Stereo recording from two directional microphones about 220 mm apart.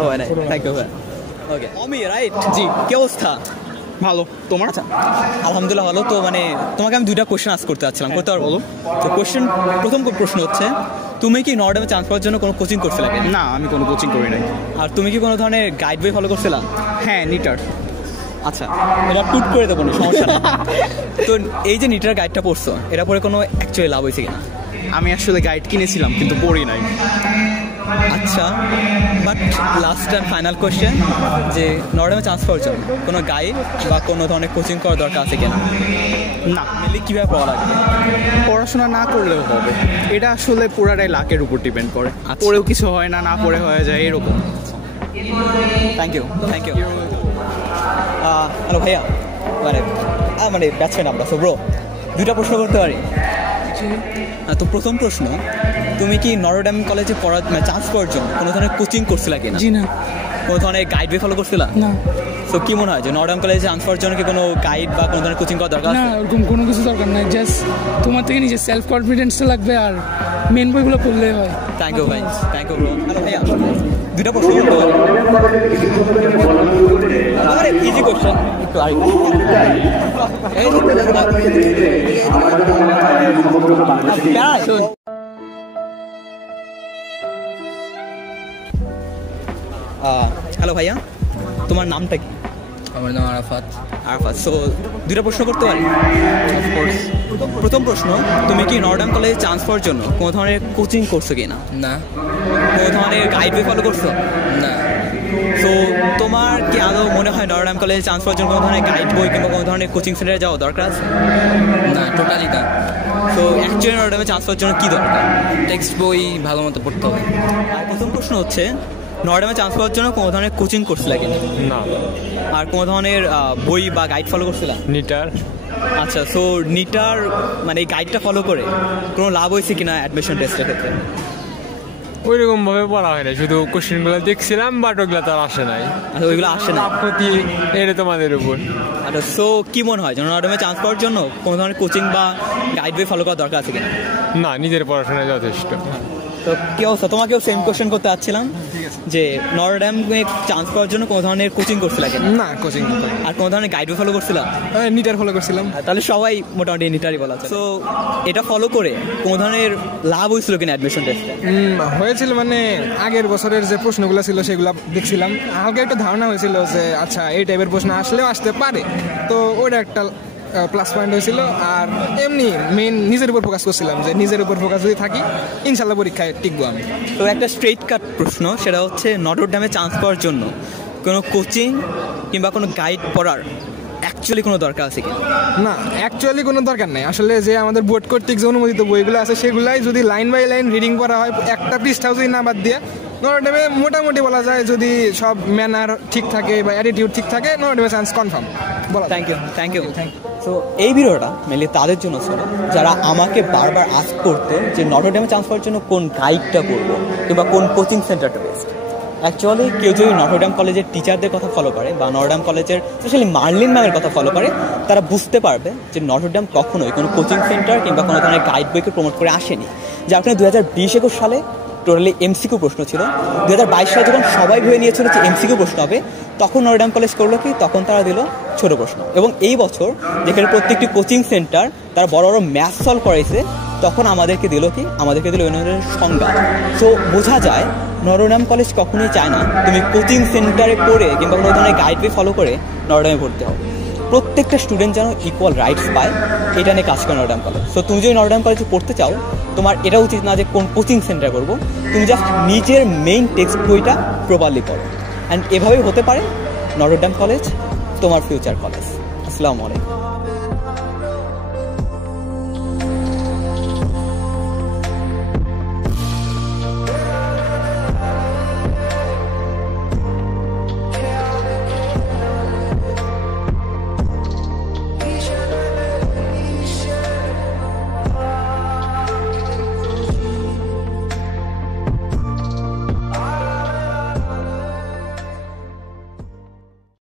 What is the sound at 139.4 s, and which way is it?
A man's voice, 40° left (ahead or behind).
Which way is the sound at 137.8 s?
55° left (ahead or behind).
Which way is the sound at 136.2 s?
40° left (ahead or behind).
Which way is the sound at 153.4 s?
45° left (ahead or behind).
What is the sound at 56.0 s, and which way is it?
Speech, 45° left (ahead or behind).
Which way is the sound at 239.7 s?
35° left (ahead or behind).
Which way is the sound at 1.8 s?
45° left (ahead or behind).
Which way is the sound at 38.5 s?
45° left (ahead or behind).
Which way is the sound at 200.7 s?
35° left (ahead or behind).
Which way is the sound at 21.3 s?
45° left (ahead or behind).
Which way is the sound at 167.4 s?
55° left (ahead or behind).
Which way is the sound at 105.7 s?
45° left (ahead or behind).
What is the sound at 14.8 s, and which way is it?
A man's voice, 40° left (ahead or behind).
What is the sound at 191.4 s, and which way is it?
A man's voice, 50° left (ahead or behind).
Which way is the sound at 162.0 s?
55° left (ahead or behind).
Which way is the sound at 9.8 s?
40° left (ahead or behind).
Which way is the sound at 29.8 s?
45° left (ahead or behind).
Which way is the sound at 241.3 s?
30° left (ahead or behind).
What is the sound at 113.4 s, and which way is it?
Speech, 40° left (ahead or behind).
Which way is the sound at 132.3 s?
55° left (ahead or behind).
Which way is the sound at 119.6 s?
45° left (ahead or behind).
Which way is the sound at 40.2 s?
50° left (ahead or behind).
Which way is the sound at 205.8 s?
20° left (ahead or behind).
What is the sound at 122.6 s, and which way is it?
Speech, 45° left (ahead or behind).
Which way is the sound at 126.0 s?
40° left (ahead or behind).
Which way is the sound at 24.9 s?
50° left (ahead or behind).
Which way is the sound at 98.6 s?
50° left (ahead or behind).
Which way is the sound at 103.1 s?
45° left (ahead or behind).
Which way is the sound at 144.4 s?
50° left (ahead or behind).